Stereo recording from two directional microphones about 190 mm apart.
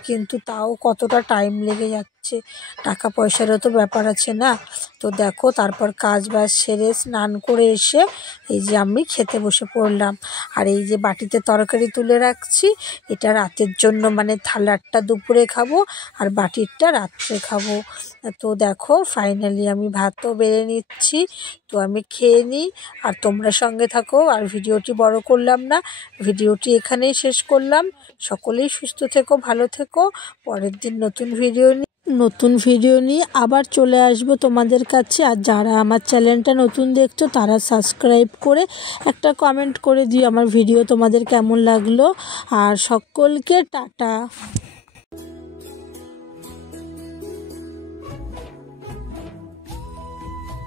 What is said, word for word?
কিন্তু তাও কতটা টাইম লেগে যাচ্ছে, টাকা পয়সারও তো ব্যাপার আছে না। তো দেখো তারপর কাজ বাজ সেরে স্নান করে এসে এই যে আমি খেতে বসে পড়লাম। আর এই যে বাটিতে তরকারি তুলে রাখছি, এটা রাতের জন্য, মানে থালারটা দুপুরে খাবো আর বাটিরটা রাত্রে খাবো। তো দেখো ফাইনালি আমি ভাতও বেড়ে নিচ্ছি। তো আমি খেয়ে নিই আর তোমরা সঙ্গে থাকো। আর ভিডিওটি বড় করলাম না, ভিডিওটি এখানেই শেষ করলাম। সকলেই সুস্থ থেকো, ভালো থেকো। পরের দিন নতুন ভিডিও নিয়ে নতুন ভিডিও নিয়ে আবার চলে আসবো তোমাদের কাছে। আর যারা আমার চ্যানেলটা নতুন দেখছো তারা সাবস্ক্রাইব করে একটা কমেন্ট করে দিও আমার ভিডিও তোমাদের কেমন লাগলো। আর সকলকে টাটা।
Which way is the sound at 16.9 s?
20° left (ahead or behind).